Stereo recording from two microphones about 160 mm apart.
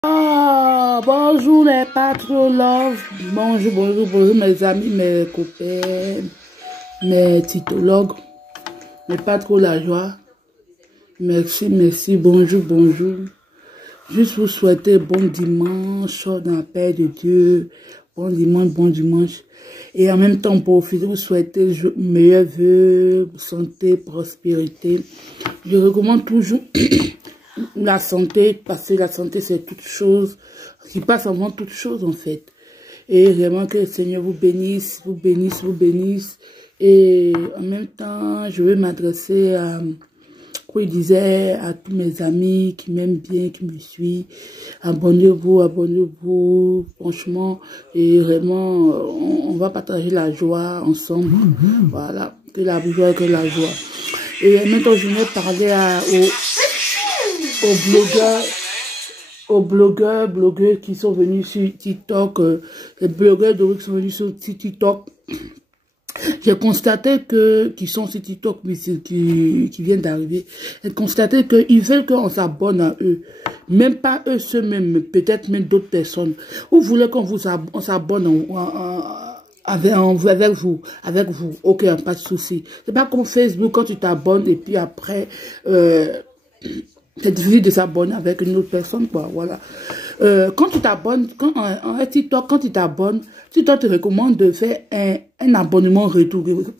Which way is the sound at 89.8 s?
20° right (ahead or behind).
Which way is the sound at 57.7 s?
5° right (ahead or behind).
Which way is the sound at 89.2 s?
45° right (ahead or behind).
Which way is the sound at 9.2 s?
25° right (ahead or behind).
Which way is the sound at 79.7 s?
25° right (ahead or behind).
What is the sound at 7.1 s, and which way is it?
Speech, 25° right (ahead or behind).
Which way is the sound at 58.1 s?
Centre (ahead or behind).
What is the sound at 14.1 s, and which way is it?
Speech, 25° right (ahead or behind).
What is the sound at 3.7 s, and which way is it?
Speech, 30° right (ahead or behind).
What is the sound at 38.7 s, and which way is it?
Speech, 20° right (ahead or behind).